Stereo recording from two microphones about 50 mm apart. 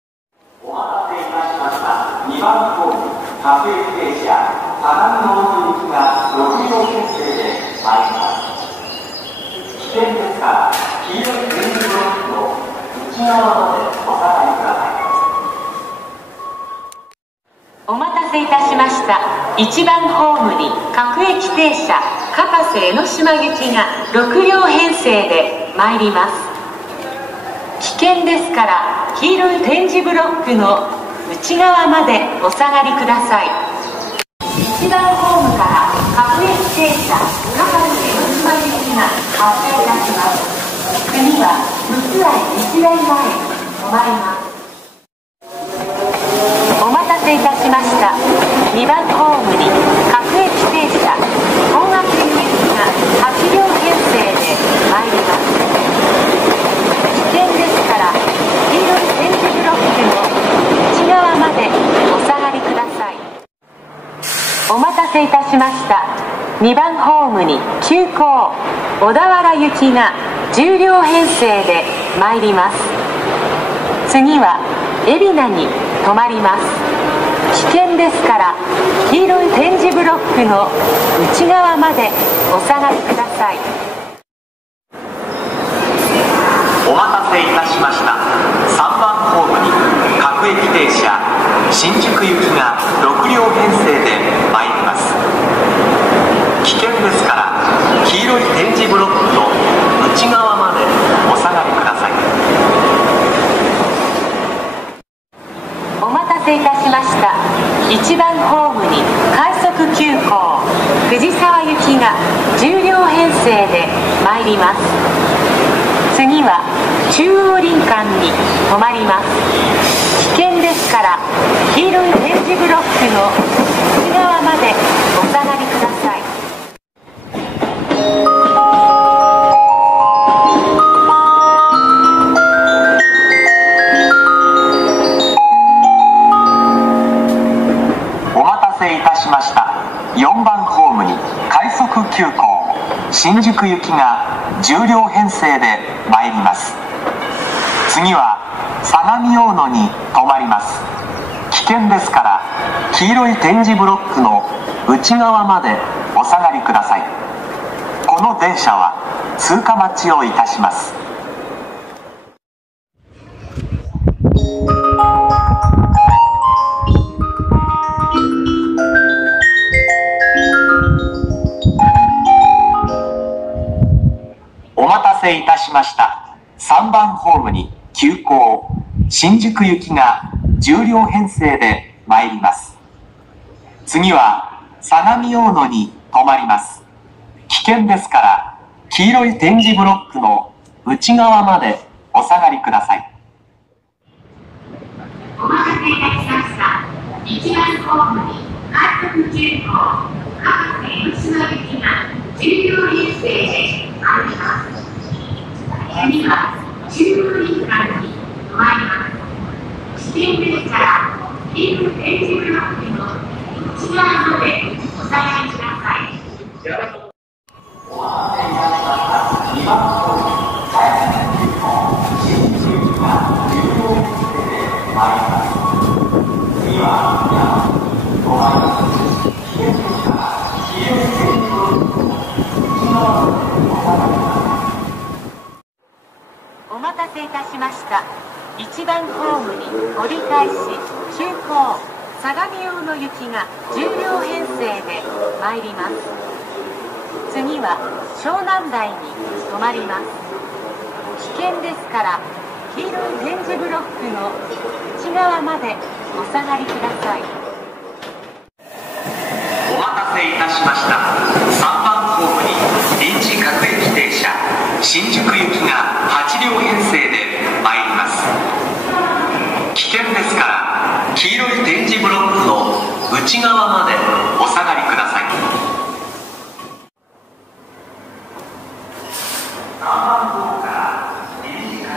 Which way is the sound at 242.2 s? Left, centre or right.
Centre.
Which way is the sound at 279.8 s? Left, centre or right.
Right.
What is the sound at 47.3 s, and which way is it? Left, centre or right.
A woman's voice, centre.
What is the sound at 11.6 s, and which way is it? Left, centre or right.
Music, left.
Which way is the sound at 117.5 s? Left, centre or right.
Centre.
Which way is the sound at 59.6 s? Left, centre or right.
Centre.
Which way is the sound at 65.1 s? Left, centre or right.
Centre.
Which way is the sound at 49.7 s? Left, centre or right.
Right.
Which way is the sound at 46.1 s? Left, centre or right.
Right.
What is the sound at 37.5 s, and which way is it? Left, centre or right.
Speech, centre.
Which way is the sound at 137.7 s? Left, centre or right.
Centre.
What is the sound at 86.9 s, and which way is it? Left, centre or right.
A woman's voice, centre.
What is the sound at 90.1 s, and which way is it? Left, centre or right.
Speech, centre.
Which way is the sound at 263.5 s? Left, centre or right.
Centre.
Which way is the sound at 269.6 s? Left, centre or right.
Centre.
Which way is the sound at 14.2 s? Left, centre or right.
Centre.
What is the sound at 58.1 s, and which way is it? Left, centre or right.
Train, right.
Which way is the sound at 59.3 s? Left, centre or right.
Right.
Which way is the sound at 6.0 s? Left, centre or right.
Left.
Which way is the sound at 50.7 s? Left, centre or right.
Centre.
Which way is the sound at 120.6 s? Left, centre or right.
Centre.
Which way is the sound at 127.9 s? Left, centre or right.
Right.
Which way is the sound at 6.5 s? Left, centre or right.
Left.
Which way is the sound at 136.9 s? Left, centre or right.
Centre.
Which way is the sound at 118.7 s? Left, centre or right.
Centre.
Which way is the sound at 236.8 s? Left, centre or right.
Centre.